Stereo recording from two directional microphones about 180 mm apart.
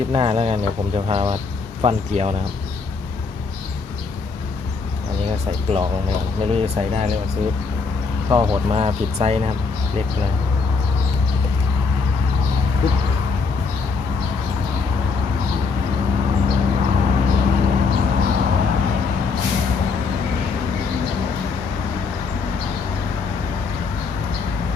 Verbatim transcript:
คลิปหน้าแล้วกันเดี๋ยวผมจะพามาฟันเกลียวนะครับอันนี้ก็ใส่กรอกลงไปไม่รู้จะใส่ได้เลยว่าซื้อท่อหดมาผิดไซส์นะครับเล็กเลย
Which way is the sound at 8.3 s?
30° right (ahead or behind).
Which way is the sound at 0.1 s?
30° right (ahead or behind).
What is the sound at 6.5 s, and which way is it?
Speech, 35° right (ahead or behind).